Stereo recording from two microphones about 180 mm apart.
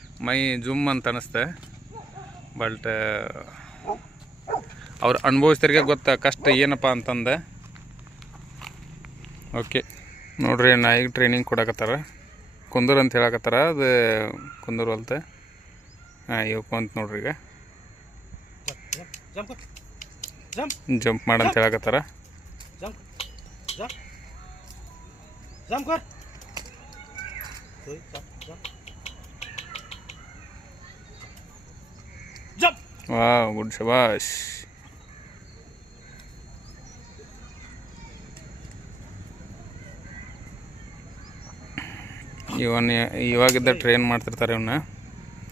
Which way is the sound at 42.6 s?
15° left (ahead or behind).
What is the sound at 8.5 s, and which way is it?
Walk, centre (ahead or behind).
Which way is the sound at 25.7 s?
40° left (ahead or behind).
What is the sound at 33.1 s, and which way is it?
Speech, 15° left (ahead or behind).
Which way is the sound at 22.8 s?
35° left (ahead or behind).